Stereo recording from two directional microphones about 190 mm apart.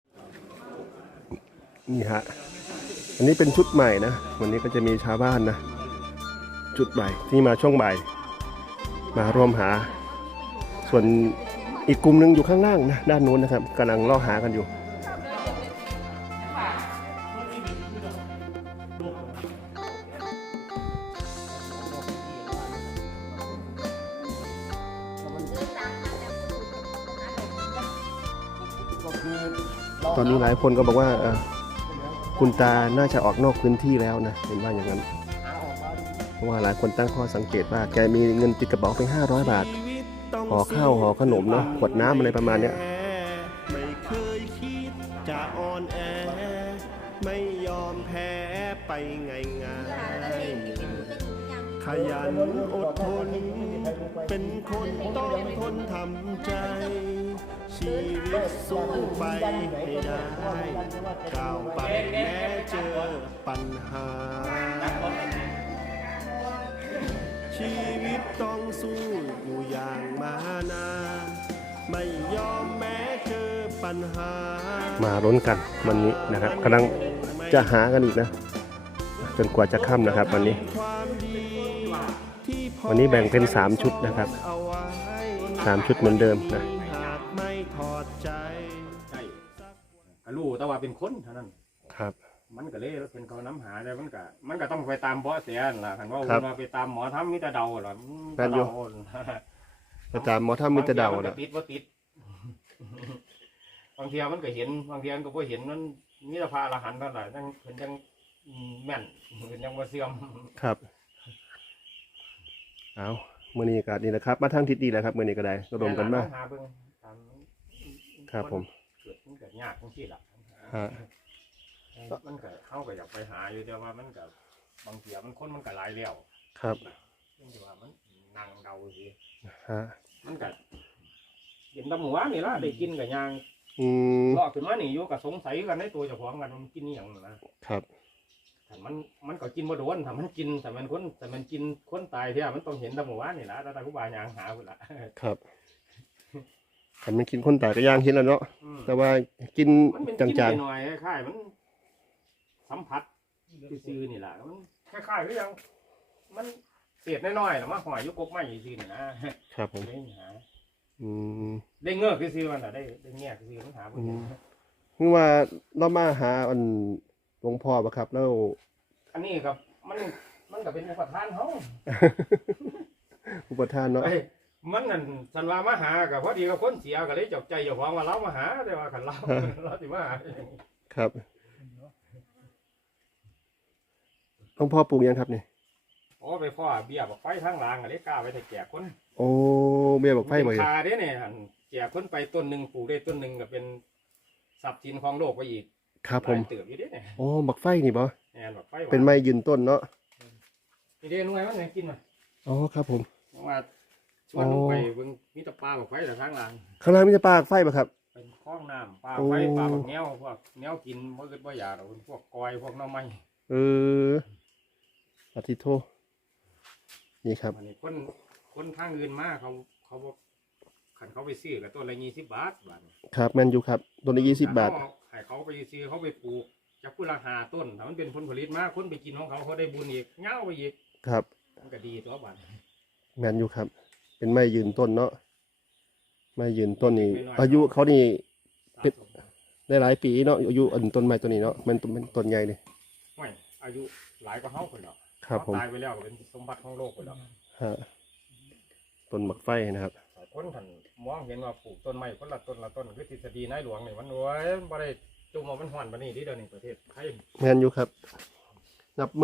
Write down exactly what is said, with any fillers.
นี่ฮะอันนี้เป็นชุดใหม่นะวันนี้ก็จะมีชาวบ้านนะชุดใหม่ที่มาช่วงบ่ายมาร่วมหาส่วนอีกกลุ่มหนึ่งอยู่ข้างล่างนะด้านนู้นนะครับกำลังล่อหากันอยู่ตอนนี้หลายคนก็บอกว่าคุณตาน่าจะออกนอกพื้นที่แล้วนะเห็นว่าอย่างนั้นเพราะว่าหลายคนตั้งข้อสังเกตว่าแกมีเงินติดกระเป๋าเพียงห้าร้อยบาทห่อข้าวห่อขนมเนาะขวดน้ำอะไรประมาณเนี้ยไม่เคยคิดจะอ่อนแอไม่ยอมแพ้ไปง่ายๆขยันอดทนเป็นคนต้องทนทำใจชีวิตสู้ไปให้ได้ก้าวไปแม้เจอปัญหาชีวิตต้องสู้อยู่อย่างมานานไม่ยอมแม้เจอปัญหามาลุ้นกันวันนี้นะครับกำลังจะหากันอีกนะจนกว่าจะค่ำนะครับวันนี้วันนี้แบ่งเป็นสามชุดนะครับสามชุดเหมือนเดิมนะรู้แต่ว่าเป็นคนเท่านั้นครับมันก็เลยเป็นเขาน้ำหาแต่มันก็มันก็ต้องไปตามเบาะเสียล่ะคันว่าเราไปตามหมอทำมิตรเดาหรอแฟนอยู่ไปตามหมอทำมิตรเดาหรอติดว่าติดบางทีมันก็เห็นบางทีมันก็พอเห็นนั้นมิตรพาละหันเท่าไหร่ยังเห็นยังแม่นเห็นยังว่าเสื่อมครับเอาเมื่อนี้ก็ดีนะครับมาทางทิศดีแล้วครับเมื่อนี้ก็ได้ระดมกันมากครับผมเกิดมันเกิดยากทั้งที่ละมันเกิดเข้าก็อยากไปหาอยู่แต่ว่ามันเกิดบางทีมันค้นมันเกิดหลายเลี้ยวครับมันจะว่ามันนั่งเดาสิมันเกิดเห็นตำหัวนี่ละได้กินกับยางเลาะขึ้นมาหนีอยู่กับสงสัยกันในตัวเจ้าของกันมันกินนี่อย่างนะครับแต่มันมันก็กินมาโดนแต่มันกินแต่มันค้นแต่มันกินค้นตายที่มันต้องเห็นตำหัวนี่ละแต่ตาคุบายางหาคนละครับแต่มันกินคนตายก็ย่างกินแล้วเนาะแต่ว่ากินจางๆหน่อยคล้ายๆมันสัมผัสซื่อๆนี่แหละมันคล้ายๆหรือยังมันเศษน้อยๆหรือว่าหอยยุกกไม่ซื่อนี่นะครับผมได้หาได้เงือกซื่อมันอะได้ได้เงี้ยซื่อมันหาคือว่าเรามาหาอันหลวงพ่อปะครับแล้วอันนี้ครับมันมันก็เป็นอุปทานเขาอุปทานเนาะมันนั่นสันว่ามาหากับพอดีกับคนเสียก็เลยจบใจอยู่ว่าเรามาหาแต่ว่าขันเราเราสิมาครับหลวงพ่อปลูกยังครับนี่โอ้ไปพ่อเบี้ยบอกไฟทั้งรางอะไรกล้าไปแต่แจกคนโอ้เบี้ยบอกไฟบ่อยคาได้เนี่ยแจกคนไปต้นหนึ่งปลูกได้ต้นหนึ่งก็เป็นทรัพย์สินของโลกไปอีกครับผมเติบอยู่ได้เนี่ยโอ้บักไฟนี่บ่เป็นไม้ยืนต้นเนาะนี่เด้นุ่งไงมันไงกินมาอ๋อครับผมว่าชวนลงไปเบิ่งมีแต่ปลาบักไฟแต่ข้างล่างข้างล่างมีแต่ปลาไฟป่ะครับเป็นคลองน้ำปลาไฟปลาบักแนวพวกแนวกินพวกเกิดว่าอยากพวกกอยพวกน้ำไม้เออปฏิโทนี่ครับคนคนทางอื่นมากเขาเขาบอกขันเขาไปซื้อกับต้นละยี่สิบบาทบาทครับแมนยูครับต้นละยี่สิบบาทให้เขาไปซื้อเขาไปปลูกจากผู้ราคาต้นถ้ามันเป็นผลผลิตมากคนไปกินของเขาเขาได้บุญอีกเงาไปอีกครับมันก็ดีตัวบาทแมนยูครับเป็นไม้ยืนต้นเนาะไม้ยืนต้นนี่อายุเขานี่เป็นได้หลายปีเนาะอายุอันต้นไม้ตัวนี้เนาะมันเป็นต้นใหญ่เลยไม่อายุหลายกว่าเขาคนเนาะครับผมตายไปแล้วก็เป็นสมบัติของโลกคนเนาะฮะต้นหมักไฟนะครับคนท่านมองเห็นว่าปลูกต้นไม้คนละต้นละต้นคือทฤษฎีนายหลวงเนี่ยมันโว้ยบ่ได้จุ่มเอามันห่อนปานนี้ที่เดียวในประเทศไทยแมนยูครับนับ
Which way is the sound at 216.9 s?
Centre (ahead or behind).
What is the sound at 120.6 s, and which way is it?
Speech, centre (ahead or behind).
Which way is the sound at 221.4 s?
55° right (ahead or behind).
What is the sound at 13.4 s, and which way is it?
Speech, 20° left (ahead or behind).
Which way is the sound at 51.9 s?
Centre (ahead or behind).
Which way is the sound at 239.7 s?
30° left (ahead or behind).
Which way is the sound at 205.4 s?
60° right (ahead or behind).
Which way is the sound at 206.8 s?
10° left (ahead or behind).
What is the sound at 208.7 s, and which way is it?
Speech, 5° right (ahead or behind).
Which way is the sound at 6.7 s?
Centre (ahead or behind).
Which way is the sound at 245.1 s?
10° left (ahead or behind).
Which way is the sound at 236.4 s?
25° left (ahead or behind).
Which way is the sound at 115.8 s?
Centre (ahead or behind).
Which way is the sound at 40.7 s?
30° left (ahead or behind).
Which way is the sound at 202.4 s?
35° left (ahead or behind).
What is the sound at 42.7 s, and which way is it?
Music, centre (ahead or behind).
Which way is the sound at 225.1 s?
60° right (ahead or behind).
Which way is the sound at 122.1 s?
15° left (ahead or behind).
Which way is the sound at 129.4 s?
5° left (ahead or behind).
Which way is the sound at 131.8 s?
15° right (ahead or behind).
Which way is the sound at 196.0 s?
5° left (ahead or behind).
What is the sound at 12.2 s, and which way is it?
Speech, 25° left (ahead or behind).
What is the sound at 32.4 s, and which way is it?
Speech, 20° left (ahead or behind).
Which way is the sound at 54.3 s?
Centre (ahead or behind).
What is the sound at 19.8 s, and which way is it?
Music, centre (ahead or behind).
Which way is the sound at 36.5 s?
25° left (ahead or behind).